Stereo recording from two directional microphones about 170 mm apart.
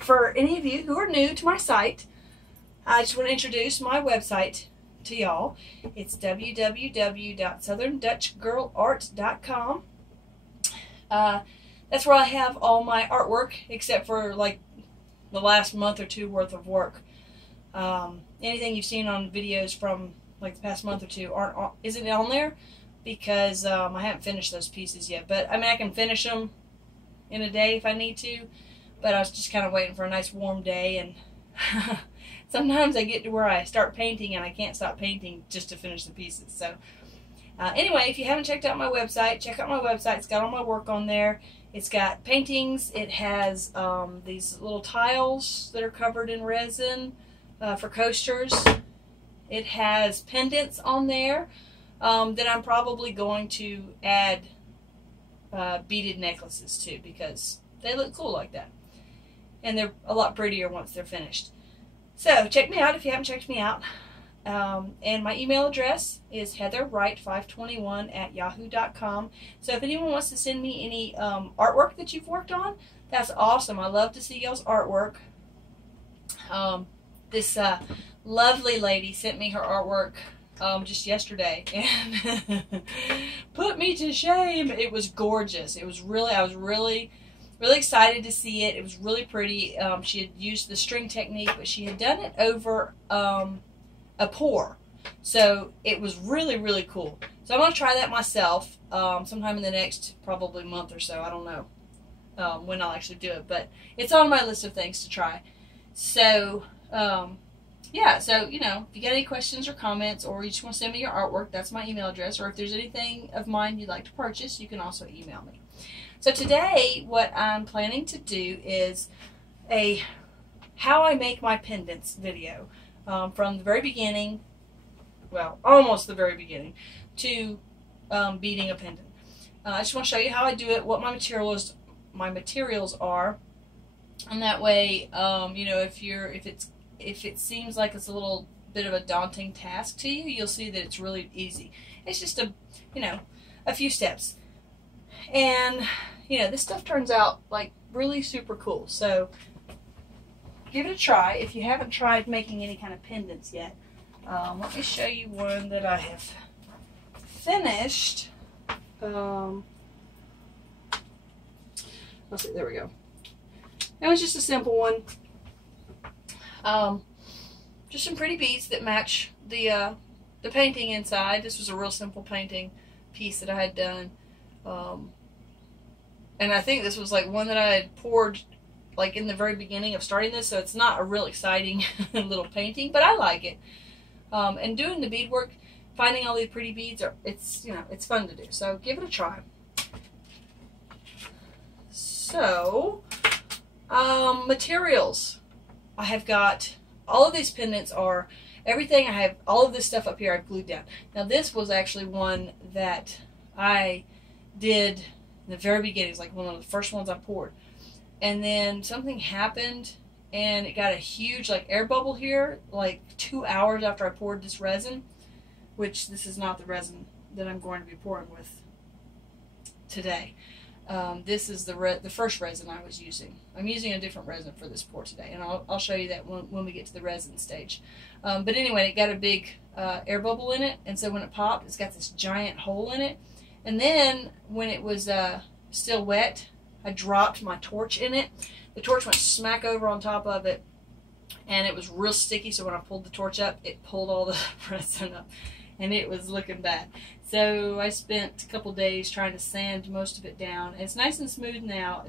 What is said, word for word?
For any of you who are new to my site, I just want to introduce my website to y'all. It's w w w dot southern dutch girl art dot com. Uh, that's where I have all my artwork, except for like the last month or two worth of work. Um, anything you've seen on videos from like the past month or two aren't isn't on there because um, I haven't finished those pieces yet. But I mean, I can finish them in a day if I need to. But I was just kind of waiting for a nice warm day, and sometimes I get to where I start painting and I can't stop painting just to finish the pieces. So uh, anyway, if you haven't checked out my website, check out my website. It's got all my work on there. It's got paintings. It has um, these little tiles that are covered in resin uh, for coasters. It has pendants on there um, that I'm probably going to add uh, beaded necklaces to because they look cool like that. And they're a lot prettier once they're finished. So check me out if you haven't checked me out. Um, and my email address is heather wright five twenty-one at yahoo dot com. So if anyone wants to send me any um, artwork that you've worked on, that's awesome. I love to see y'all's artwork. Um, this uh, lovely lady sent me her artwork um, just yesterday and put me to shame. It was gorgeous. It was really, I was really... Really excited to see it. It was really pretty. Um, she had used the string technique, but she had done it over um, a pour. So it was really, really cool. So I'm going to try that myself um, sometime in the next probably month or so. I don't know um, when I'll actually do it, but it's on my list of things to try. So, um, yeah, so, you know, if you got any questions or comments or you just want to send me your artwork, that's my email address. Or if there's anything of mine you'd like to purchase, you can also email me. So today, what I'm planning to do is a how I make my pendants video um, from the very beginning, well, almost the very beginning, to um, beading a pendant. Uh, I just want to show you how I do it, what my materials my materials are, and that way, um, you know, if you're if it's if it seems like it's a little bit of a daunting task to you, you'll see that it's really easy. It's just a you know a few steps. And, you know, this stuff turns out, like, really super cool. So, give it a try. If you haven't tried making any kind of pendants yet, um, let me show you one that I have finished. Um, let's see, there we go. That was just a simple one. Um, just some pretty beads that match the, uh, the painting inside. This was a real simple painting piece that I had done. Um, and I think this was like one that I had poured like in the very beginning of starting this, so it's not a real exciting little painting, but I like it. Um, and doing the beadwork, finding all these pretty beads, are it's you know it's fun to do. So give it a try. So um, materials, I have got all of these pendants are everything. I have all of this stuff up here I've glued down. Now this was actually one that I did in the very beginning. It's like one of the first ones I poured, and then something happened and it got a huge like air bubble here like two hours after I poured this resin, which this is not the resin that I'm going to be pouring with today. Um, this is the re the first resin I was using. I'm using a different resin for this pour today, and I'll, I'll show you that when, when we get to the resin stage. Um, but anyway, it got a big uh, air bubble in it, and so when it popped, it's got this giant hole in it. And then, when it was uh, still wet, I dropped my torch in it. The torch went smack over on top of it, and it was real sticky, so when I pulled the torch up, it pulled all the resin up, and it was looking bad. So I spent a couple days trying to sand most of it down. It's nice and smooth now,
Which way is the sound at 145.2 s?
Centre (ahead or behind).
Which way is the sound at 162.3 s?
Centre (ahead or behind).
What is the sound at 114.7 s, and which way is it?
A woman's voice, centre (ahead or behind).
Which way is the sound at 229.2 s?
Centre (ahead or behind).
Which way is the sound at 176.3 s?
Centre (ahead or behind).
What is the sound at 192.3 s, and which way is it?
A woman's voice, centre (ahead or behind).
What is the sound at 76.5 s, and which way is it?
A woman's voice, centre (ahead or behind).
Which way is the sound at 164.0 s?
Centre (ahead or behind).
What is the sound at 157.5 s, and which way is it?
A woman's voice, 20° left (ahead or behind).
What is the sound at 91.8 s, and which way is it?
A woman's voice, centre (ahead or behind).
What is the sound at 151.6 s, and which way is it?
A woman's voice, 15° left (ahead or behind).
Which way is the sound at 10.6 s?
Centre (ahead or behind).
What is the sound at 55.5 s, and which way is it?
A woman's voice, centre (ahead or behind).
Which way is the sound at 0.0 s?
5° right (ahead or behind).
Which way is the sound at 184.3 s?
Centre (ahead or behind).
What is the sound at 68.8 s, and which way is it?
A woman's voice, centre (ahead or behind).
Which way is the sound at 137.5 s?
Centre (ahead or behind).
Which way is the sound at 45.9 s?
5° left (ahead or behind).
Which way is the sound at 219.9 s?
Centre (ahead or behind).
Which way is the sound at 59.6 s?
Centre (ahead or behind).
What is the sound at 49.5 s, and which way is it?
A woman's voice, centre (ahead or behind).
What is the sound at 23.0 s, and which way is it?
A woman's voice, centre (ahead or behind).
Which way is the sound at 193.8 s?
Centre (ahead or behind).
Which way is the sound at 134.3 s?
Centre (ahead or behind).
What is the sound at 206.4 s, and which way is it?
Speech, centre (ahead or behind).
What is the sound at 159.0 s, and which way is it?
A woman's voice, 5° left (ahead or behind).